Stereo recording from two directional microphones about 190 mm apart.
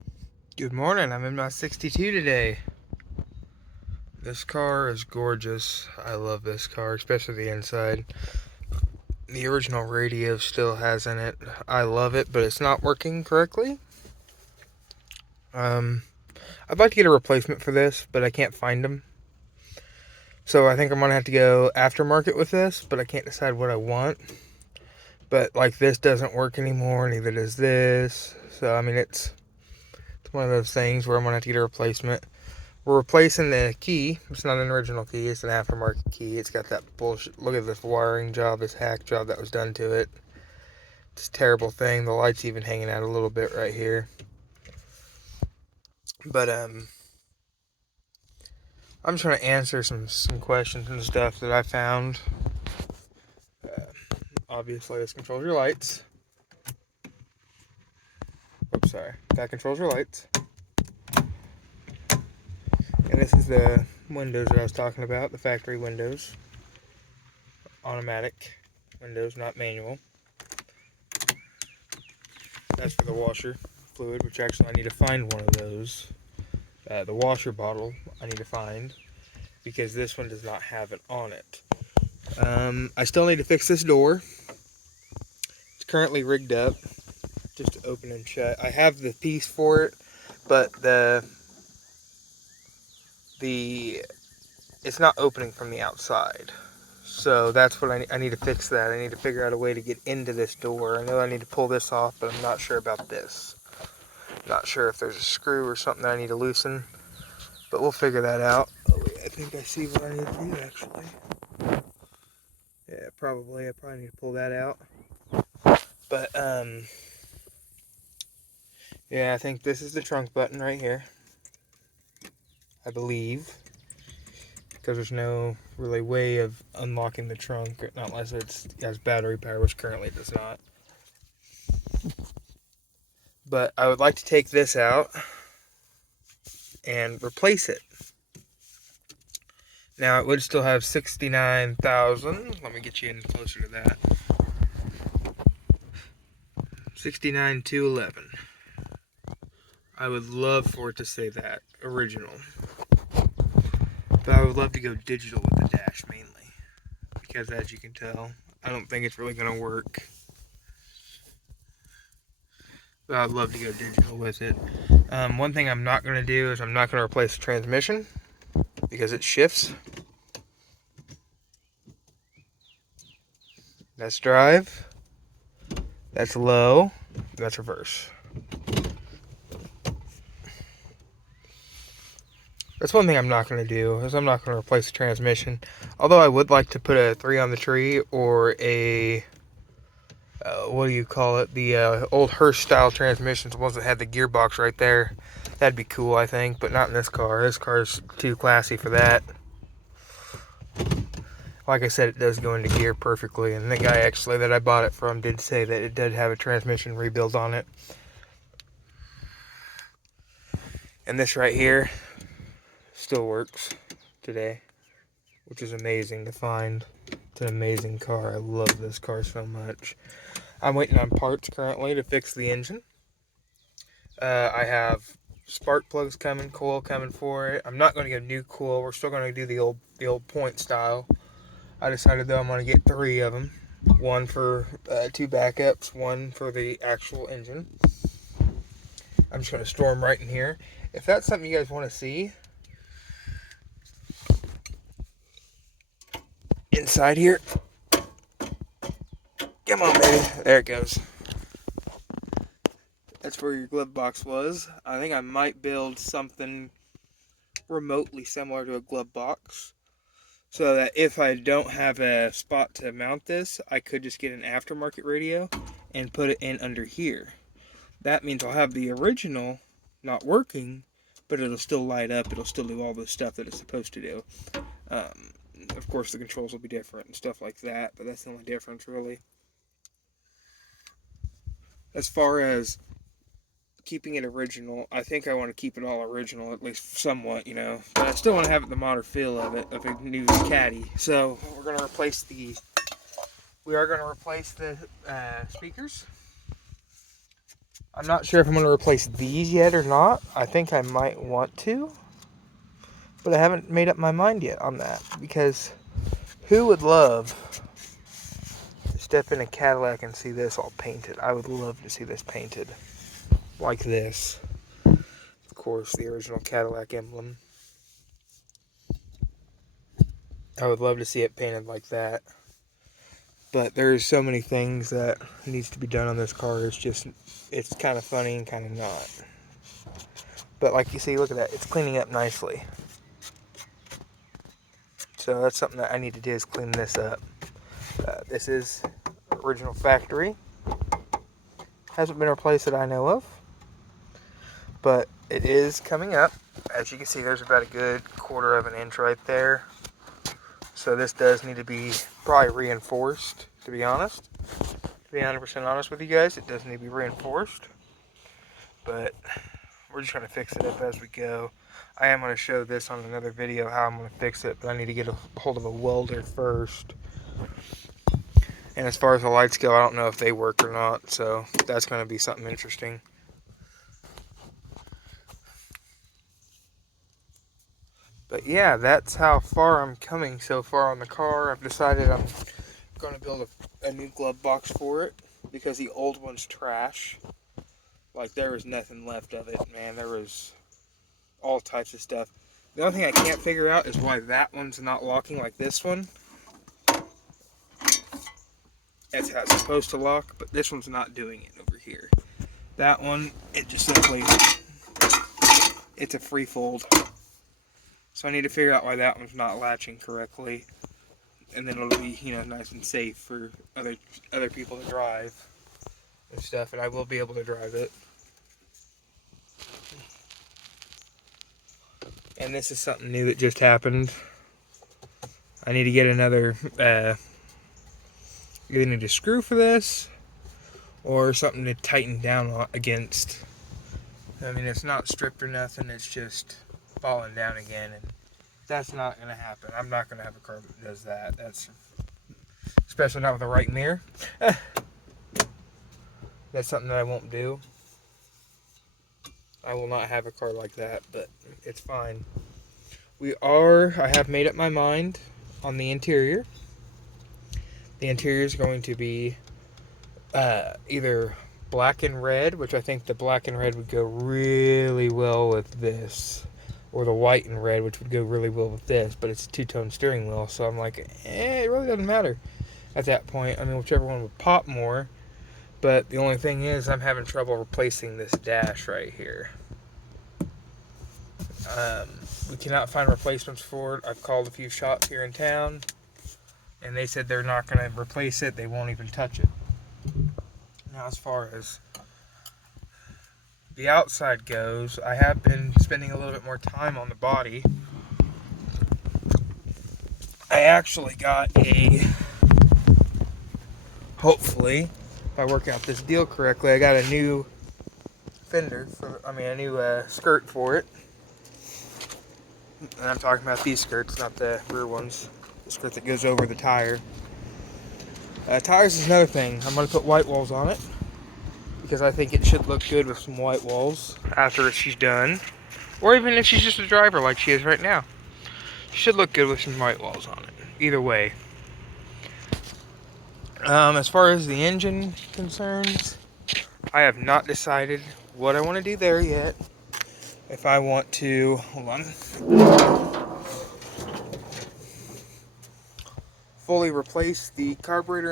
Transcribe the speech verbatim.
Good morning, I'm in my sixty-two today. This car is gorgeous. I love this car, especially the inside. The original radio still has in it. I love it, but it's not working correctly. Um, I'd like to get a replacement for this, but I can't find them. So I think I'm going to have to go aftermarket with this, but I can't decide what I want. But like this doesn't work anymore, neither does this. So I mean it's... one of those things where I'm going to have to get a replacement. We're replacing the key. It's not an original key. It's an aftermarket key. It's got that bullshit. Look at this wiring job, this hack job that was done to it. It's a terrible thing. The light's even hanging out a little bit right here. But, um... I'm trying to answer some, some questions and stuff that I found. Uh, obviously, this controls your lights. Oops, sorry. That controls your lights. And this is the windows that I was talking about, the factory windows. Automatic windows, not manual. That's for the washer fluid, which actually I need to find one of those. Uh, the washer bottle I need to find, because this one does not have it on it. Um, I still need to fix this door. It's currently rigged up. Just to open and shut. I have the piece for it, but the the it's not opening from the outside. So that's what I need. I need to fix that. I need to figure out a way to get into this door. I know I need to pull this off, but I'm not sure about this. Not sure if there's a screw or something that I need to loosen, but we'll figure that out. Oh, wait, I think I see what I need to do actually. Yeah, probably. I probably need to pull that out. But um. Yeah, I think this is the trunk button right here. I believe. Because there's no really way of unlocking the trunk, not unless it's, it has battery power, which currently it does not. But I would like to take this out and replace it. Now it would still have sixty-nine thousand. Let me get you in closer to that. sixty-nine thousand two hundred eleven. I would love for it to say that, original. But I would love to go digital with the dash mainly. Because as you can tell, I don't think it's really going to work. But I'd love to go digital with it. Um, one thing I'm not going to do is I'm not going to replace the transmission. Because it shifts. That's drive. That's low. That's reverse. That's one thing I'm not going to do, is I'm not going to replace the transmission. Although I would like to put a three on the tree, or a, uh, what do you call it, the uh, old Hearst style transmissions, the ones that had the gearbox right there. That'd be cool, I think, but not in this car. This car's too classy for that. Like I said, it does go into gear perfectly, and the guy actually that I bought it from did say that it did have a transmission rebuild on it. And this right here still works today, which is amazing to find. It's an amazing car. I love this car so much. I'm waiting on parts currently to fix the engine. Uh, I have spark plugs coming, coil coming for it. I'm not going to get a new coil. We're still going to do the old the old point style. I decided though I'm going to get three of them. One for uh, two backups, one for the actual engine. I'm just going to store them right in here. If that's something you guys want to see, inside here. Come on, baby. There it goes. That's where your glove box was. I think I might build something remotely similar to a glove box, so that if I don't have a spot to mount this, I could just get an aftermarket radio and put it in under here. That means I'll have the original not working, but it'll still light up. It'll still do all the stuff that it's supposed to do. Um, of course, the controls will be different and stuff like that, but that's the only difference, really. As far as keeping it original, I think I want to keep it all original, at least somewhat, you know. But I still want to have it the modern feel of it, of a new caddy. So we're going to replace the, we are going to replace the uh, speakers. I'm not sure if I'm going to replace these yet or not. I think I might want to. But I haven't made up my mind yet on that. Because who would love to step in a Cadillac and see this all painted? I would love to see this painted like this. Of course, the original Cadillac emblem. I would love to see it painted like that. But there's so many things that needs to be done on this car. It's just, it's kind of funny and kind of not. But like you see, look at that. It's cleaning up nicely. So that's something that I need to do, is clean this up. Uh, this is original factory. Hasn't been replaced that I know of. But it is coming up. As you can see, there's about a good quarter of an inch right there. So this does need to be probably reinforced, to be honest. To be one hundred percent honest with you guys, it does need to be reinforced. But we're just trying to fix it up as we go. I am going to show this on another video, how I'm going to fix it. But I need to get a hold of a welder first. And as far as the lights go, I don't know if they work or not. So that's going to be something interesting. But yeah, that's how far I'm coming so far on the car. I've decided I'm going to build a, a new glove box for it, because the old one's trash. Like, there was nothing left of it, man. There was all types of stuff. The only thing I can't figure out is why that one's not locking like this one. That's how it's supposed to lock, but this one's not doing it over here. That one, it just simply, it's a free fold. So I need to figure out why that one's not latching correctly, and then it'll be, you know, nice and safe for other other people to drive and stuff, and I will be able to drive it. And this is something new that just happened. I need to get another, uh, either need a screw for this, or something to tighten down against. I mean, it's not stripped or nothing, it's just falling down again, and that's not going to happen. I'm not going to have a car that does that. That's especially not with the right mirror. That's something that I won't do. I will not have a car like that, but it's fine. We are, I have made up my mind on the interior. The interior is going to be uh, either black and red, which I think the black and red would go really well with this. Or the white and red, which would go really well with this, but it's a two-tone steering wheel, so I'm like, eh, it really doesn't matter at that point. I mean, whichever one would pop more, but the only thing is, I'm having trouble replacing this dash right here. Um, we cannot find replacements for it. I've called a few shops here in town, and they said they're not going to replace it. They won't even touch it. Now, as far as the outside goes, I have been spending a little bit more time on the body. I actually got a, hopefully, if I work out this deal correctly, I got a new fender, for, I mean a new uh, skirt for it. And I'm talking about these skirts, not the rear ones. The skirt that goes over the tire. Uh, tires is another thing. I'm going to put white walls on it, because I think it should look good with some white walls after she's done. Or even if she's just a driver like she is right now. She should look good with some white walls on it. Either way. Um, as far as the engine concerns, I have not decided what I want to do there yet. If I want to, hold on, fully replace the carburetor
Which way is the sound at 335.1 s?
35° left (ahead or behind).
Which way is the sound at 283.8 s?
45° left (ahead or behind).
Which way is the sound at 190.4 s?
15° left (ahead or behind).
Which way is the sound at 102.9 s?
35° left (ahead or behind).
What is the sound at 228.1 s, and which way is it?
Speech, 10° left (ahead or behind).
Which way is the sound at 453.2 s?
50° left (ahead or behind).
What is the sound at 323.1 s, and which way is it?
Speech, 55° left (ahead or behind).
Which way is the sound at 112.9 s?
90° left.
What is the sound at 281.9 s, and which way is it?
Speech, 45° left (ahead or behind).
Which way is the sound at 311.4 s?
10° left (ahead or behind).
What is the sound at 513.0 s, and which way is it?
Speech, 30° left (ahead or behind).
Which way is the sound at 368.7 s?
20° left (ahead or behind).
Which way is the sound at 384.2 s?
40° left (ahead or behind).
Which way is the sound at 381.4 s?
5° left (ahead or behind).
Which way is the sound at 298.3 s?
50° left (ahead or behind).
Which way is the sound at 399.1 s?
45° left (ahead or behind).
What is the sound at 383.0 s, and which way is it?
Speech, 25° left (ahead or behind).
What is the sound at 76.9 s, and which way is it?
Speech, 30° left (ahead or behind).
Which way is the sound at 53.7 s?
25° left (ahead or behind).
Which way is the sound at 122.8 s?
20° left (ahead or behind).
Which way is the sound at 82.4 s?
40° left (ahead or behind).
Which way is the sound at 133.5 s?
25° left (ahead or behind).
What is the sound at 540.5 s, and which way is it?
Speech, 40° left (ahead or behind).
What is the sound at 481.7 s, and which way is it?
Speech, 15° left (ahead or behind).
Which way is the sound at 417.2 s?
40° left (ahead or behind).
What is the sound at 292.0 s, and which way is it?
Speech, 35° left (ahead or behind).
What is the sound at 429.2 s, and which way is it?
Speech, 40° left (ahead or behind).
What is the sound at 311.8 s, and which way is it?
Speech, 35° left (ahead or behind).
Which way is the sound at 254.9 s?
35° left (ahead or behind).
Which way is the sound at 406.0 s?
45° left (ahead or behind).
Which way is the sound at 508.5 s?
15° left (ahead or behind).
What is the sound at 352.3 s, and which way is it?
Speech, 15° left (ahead or behind).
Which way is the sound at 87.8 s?
45° left (ahead or behind).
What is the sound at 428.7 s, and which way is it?
Speech, 40° left (ahead or behind).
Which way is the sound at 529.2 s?
25° left (ahead or behind).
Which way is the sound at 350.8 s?
Centre (ahead or behind).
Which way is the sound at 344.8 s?
15° left (ahead or behind).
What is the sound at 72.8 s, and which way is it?
Speech, 30° left (ahead or behind).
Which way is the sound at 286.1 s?
45° left (ahead or behind).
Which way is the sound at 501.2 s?
5° left (ahead or behind).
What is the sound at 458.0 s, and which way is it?
Speech, 40° left (ahead or behind).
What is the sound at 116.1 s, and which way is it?
Speech, 40° left (ahead or behind).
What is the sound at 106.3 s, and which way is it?
Speech, 30° left (ahead or behind).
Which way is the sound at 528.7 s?
20° left (ahead or behind).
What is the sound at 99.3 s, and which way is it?
Speech, 55° left (ahead or behind).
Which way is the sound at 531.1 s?
10° left (ahead or behind).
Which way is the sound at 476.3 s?
25° left (ahead or behind).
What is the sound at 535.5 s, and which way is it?
A man's voice, 25° left (ahead or behind).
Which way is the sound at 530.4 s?
15° left (ahead or behind).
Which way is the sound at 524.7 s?
20° left (ahead or behind).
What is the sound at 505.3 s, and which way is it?
Speech, 50° left (ahead or behind).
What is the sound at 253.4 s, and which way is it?
Speech, 30° left (ahead or behind).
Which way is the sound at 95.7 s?
40° left (ahead or behind).